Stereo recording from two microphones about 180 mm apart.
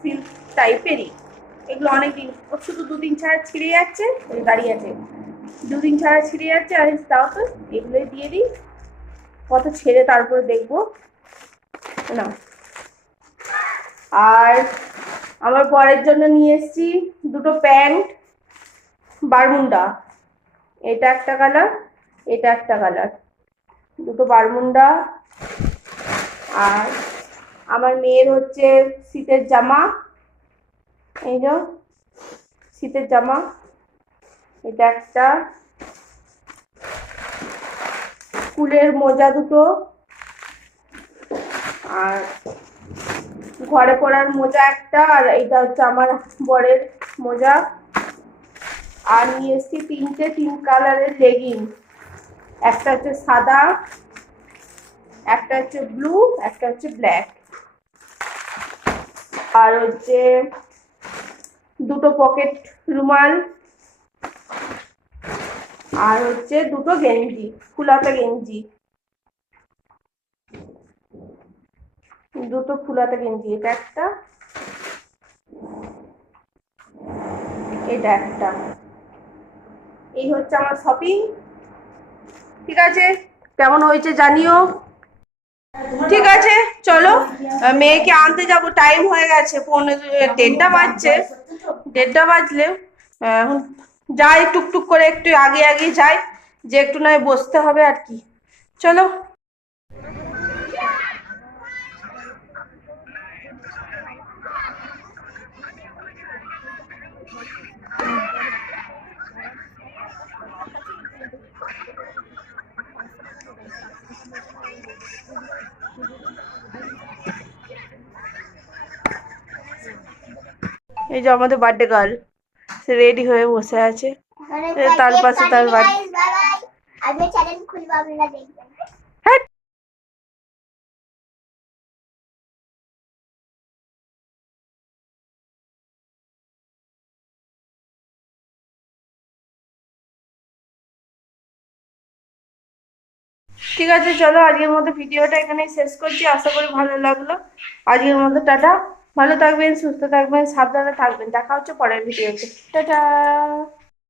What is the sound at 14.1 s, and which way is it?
A woman's voice, 5° left (ahead or behind).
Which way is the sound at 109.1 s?
60° left (ahead or behind).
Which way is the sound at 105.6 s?
65° left (ahead or behind).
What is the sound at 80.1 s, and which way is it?
A woman's voice, centre (ahead or behind).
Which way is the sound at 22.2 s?
10° right (ahead or behind).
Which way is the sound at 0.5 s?
5° right (ahead or behind).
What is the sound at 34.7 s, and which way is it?
A woman's voice, centre (ahead or behind).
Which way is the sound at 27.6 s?
5° right (ahead or behind).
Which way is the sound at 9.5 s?
5° right (ahead or behind).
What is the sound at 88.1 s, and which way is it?
Speech, 5° right (ahead or behind).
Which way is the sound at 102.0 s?
60° left (ahead or behind).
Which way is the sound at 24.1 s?
Centre (ahead or behind).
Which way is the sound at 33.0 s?
Centre (ahead or behind).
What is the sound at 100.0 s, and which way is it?
Music, 60° left (ahead or behind).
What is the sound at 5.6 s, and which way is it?
A woman's voice, centre (ahead or behind).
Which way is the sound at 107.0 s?
60° left (ahead or behind).